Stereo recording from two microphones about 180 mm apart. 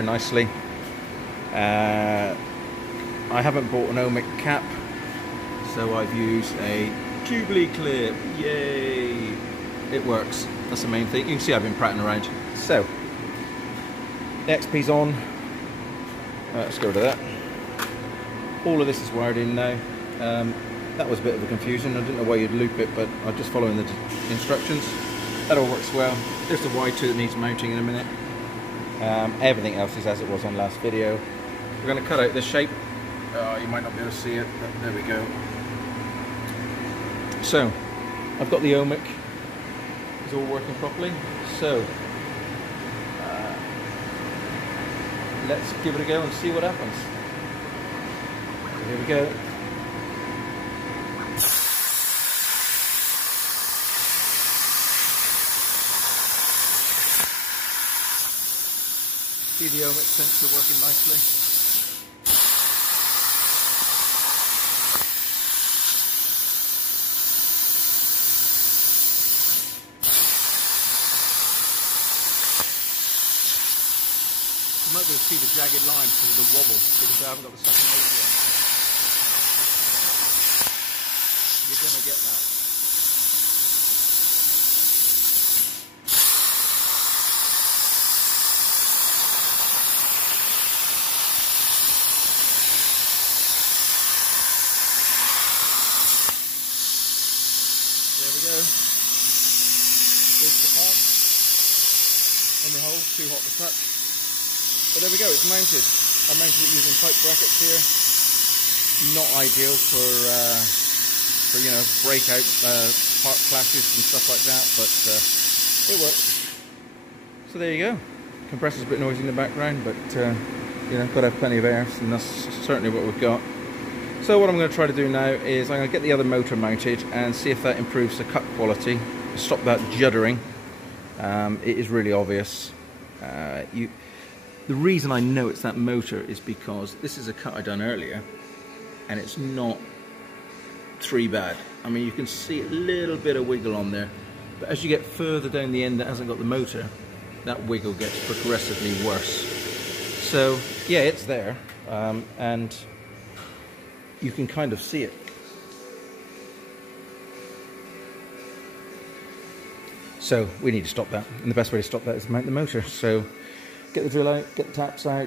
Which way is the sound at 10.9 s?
Centre (ahead or behind).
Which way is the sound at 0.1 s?
Centre (ahead or behind).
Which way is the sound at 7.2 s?
Centre (ahead or behind).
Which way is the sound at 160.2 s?
Centre (ahead or behind).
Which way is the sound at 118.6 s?
5° left (ahead or behind).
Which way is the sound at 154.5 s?
10° right (ahead or behind).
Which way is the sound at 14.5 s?
5° left (ahead or behind).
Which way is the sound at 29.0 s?
Centre (ahead or behind).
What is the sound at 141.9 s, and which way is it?
A man's voice, centre (ahead or behind).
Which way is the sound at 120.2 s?
20° right (ahead or behind).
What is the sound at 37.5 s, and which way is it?
Speech, 5° left (ahead or behind).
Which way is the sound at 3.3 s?
5° right (ahead or behind).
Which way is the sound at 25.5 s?
Centre (ahead or behind).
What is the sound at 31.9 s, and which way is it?
Speech, centre (ahead or behind).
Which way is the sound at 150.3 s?
5° right (ahead or behind).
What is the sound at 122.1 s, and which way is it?
Speech, centre (ahead or behind).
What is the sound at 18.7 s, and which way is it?
Speech, centre (ahead or behind).